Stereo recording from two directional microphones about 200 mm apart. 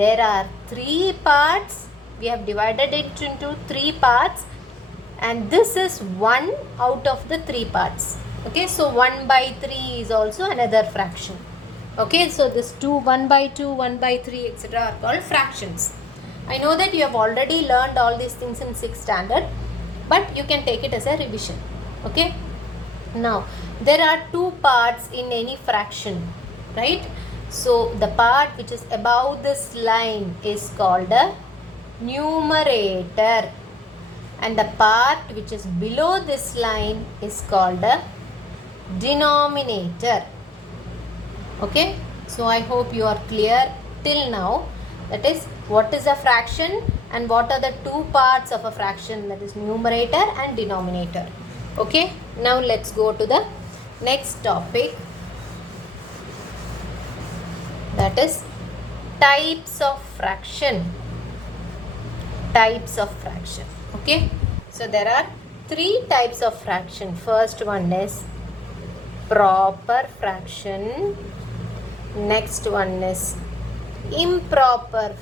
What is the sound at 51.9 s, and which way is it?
A woman's voice, 25° left (ahead or behind).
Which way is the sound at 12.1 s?
35° left (ahead or behind).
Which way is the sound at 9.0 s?
5° left (ahead or behind).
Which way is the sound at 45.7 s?
15° left (ahead or behind).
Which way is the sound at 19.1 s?
15° left (ahead or behind).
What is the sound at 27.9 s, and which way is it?
A woman's voice, 10° left (ahead or behind).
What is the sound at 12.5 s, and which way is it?
A woman's voice, 25° left (ahead or behind).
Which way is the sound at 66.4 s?
5° left (ahead or behind).